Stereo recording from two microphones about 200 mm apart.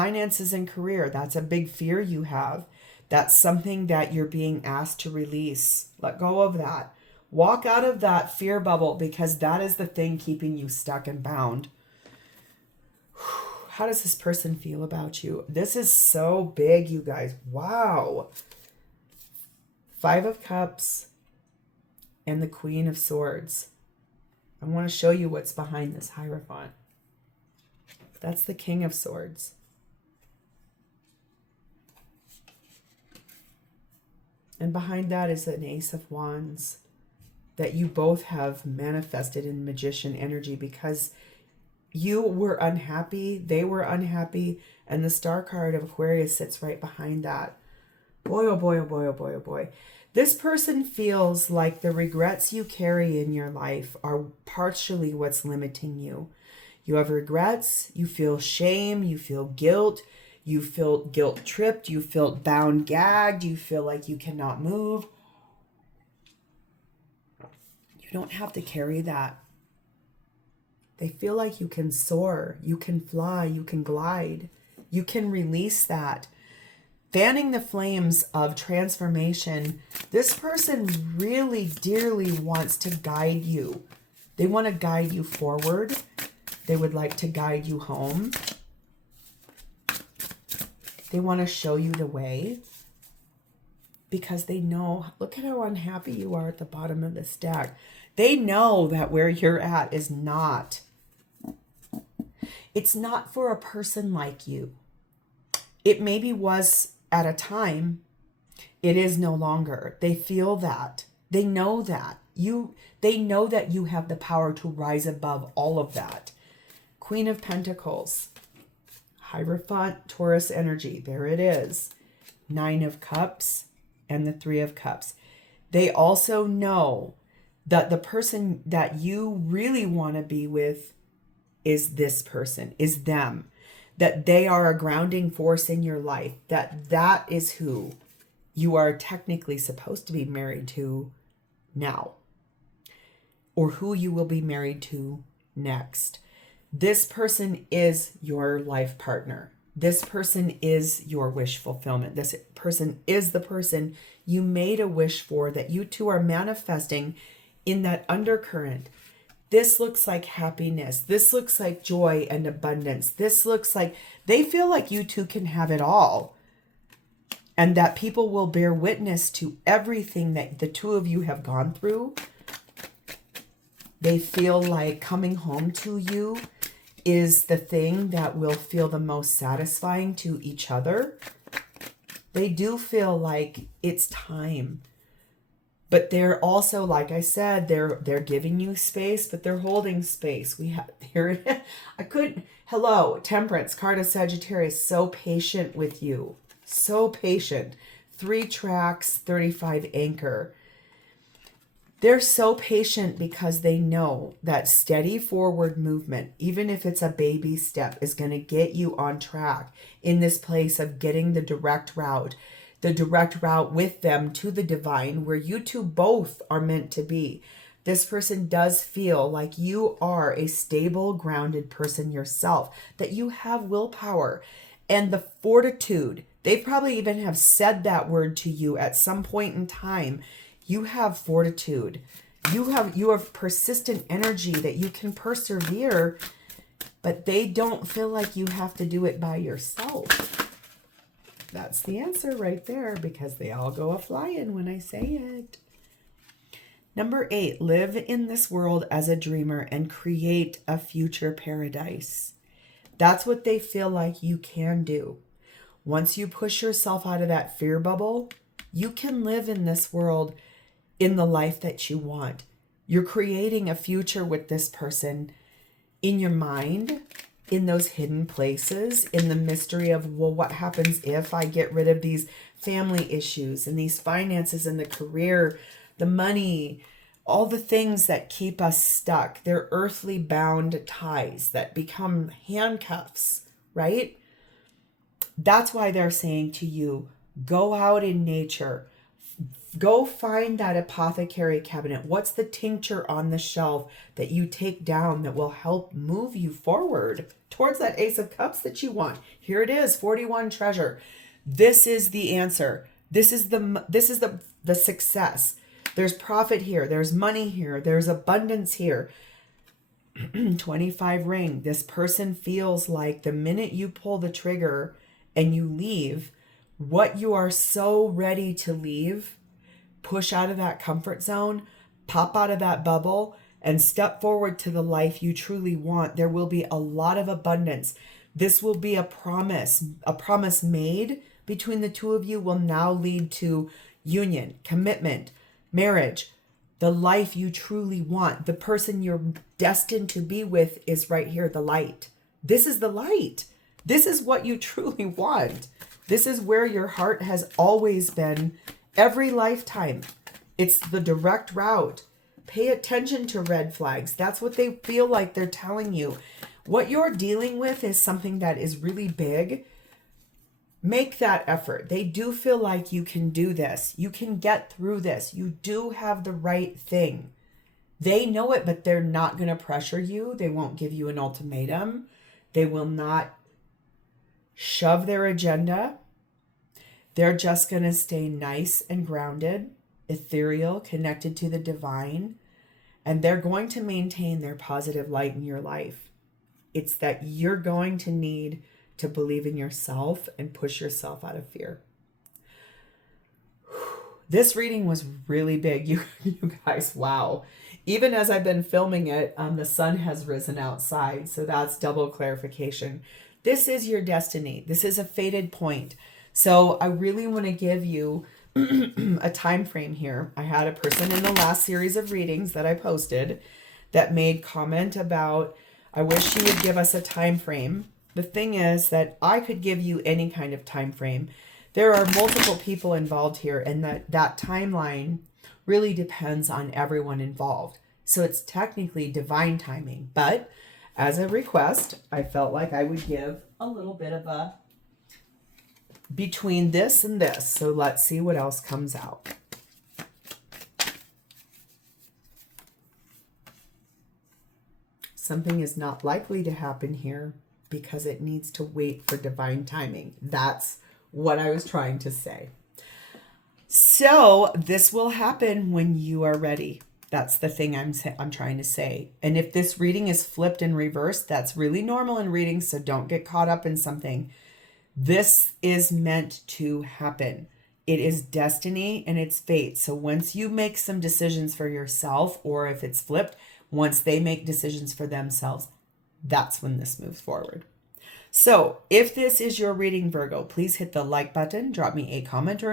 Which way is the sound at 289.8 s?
30° right (ahead or behind).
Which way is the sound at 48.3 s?
10° right (ahead or behind).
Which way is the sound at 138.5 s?
30° right (ahead or behind).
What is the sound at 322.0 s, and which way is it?
Speech, 30° right (ahead or behind).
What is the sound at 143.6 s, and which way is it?
Speech, 30° right (ahead or behind).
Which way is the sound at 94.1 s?
30° right (ahead or behind).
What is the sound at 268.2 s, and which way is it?
Speech, 25° right (ahead or behind).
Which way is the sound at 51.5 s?
25° right (ahead or behind).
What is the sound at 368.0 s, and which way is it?
Speech, 25° right (ahead or behind).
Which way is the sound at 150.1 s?
30° right (ahead or behind).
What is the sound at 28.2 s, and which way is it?
Speech, 30° right (ahead or behind).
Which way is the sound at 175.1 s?
25° right (ahead or behind).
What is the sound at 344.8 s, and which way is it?
Speech, 30° right (ahead or behind).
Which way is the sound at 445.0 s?
25° right (ahead or behind).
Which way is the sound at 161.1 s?
25° right (ahead or behind).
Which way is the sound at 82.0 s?
15° right (ahead or behind).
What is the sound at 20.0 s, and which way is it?
Speech, 25° right (ahead or behind).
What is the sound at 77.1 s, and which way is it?
Speech, 20° right (ahead or behind).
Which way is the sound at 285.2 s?
35° right (ahead or behind).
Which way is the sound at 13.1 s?
30° right (ahead or behind).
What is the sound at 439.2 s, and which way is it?
Shuffling cards, centre (ahead or behind).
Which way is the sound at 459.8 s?
25° right (ahead or behind).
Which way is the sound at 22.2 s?
25° right (ahead or behind).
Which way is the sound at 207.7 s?
20° right (ahead or behind).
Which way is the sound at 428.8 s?
20° right (ahead or behind).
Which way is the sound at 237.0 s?
25° right (ahead or behind).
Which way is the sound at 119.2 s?
25° right (ahead or behind).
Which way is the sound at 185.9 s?
30° right (ahead or behind).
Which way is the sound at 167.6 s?
20° right (ahead or behind).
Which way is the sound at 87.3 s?
20° right (ahead or behind).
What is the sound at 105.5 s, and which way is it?
Speech, 20° right (ahead or behind).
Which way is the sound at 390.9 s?
30° right (ahead or behind).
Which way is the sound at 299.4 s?
30° right (ahead or behind).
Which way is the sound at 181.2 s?
Centre (ahead or behind).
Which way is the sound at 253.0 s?
30° right (ahead or behind).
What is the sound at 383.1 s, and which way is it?
Speech, 30° right (ahead or behind).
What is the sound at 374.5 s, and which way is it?
Speech, 25° right (ahead or behind).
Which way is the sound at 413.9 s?
30° right (ahead or behind).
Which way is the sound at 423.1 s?
25° right (ahead or behind).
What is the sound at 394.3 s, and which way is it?
Speech, 25° right (ahead or behind).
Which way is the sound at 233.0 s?
15° right (ahead or behind).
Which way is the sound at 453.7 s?
40° right (ahead or behind).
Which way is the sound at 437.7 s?
15° right (ahead or behind).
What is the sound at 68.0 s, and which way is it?
Speech, 40° right (ahead or behind).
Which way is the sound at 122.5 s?
30° right (ahead or behind).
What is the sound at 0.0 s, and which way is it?
Speech, 30° right (ahead or behind).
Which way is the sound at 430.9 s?
25° right (ahead or behind).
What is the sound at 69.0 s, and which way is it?
Speech, 40° right (ahead or behind).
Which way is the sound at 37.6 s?
25° right (ahead or behind).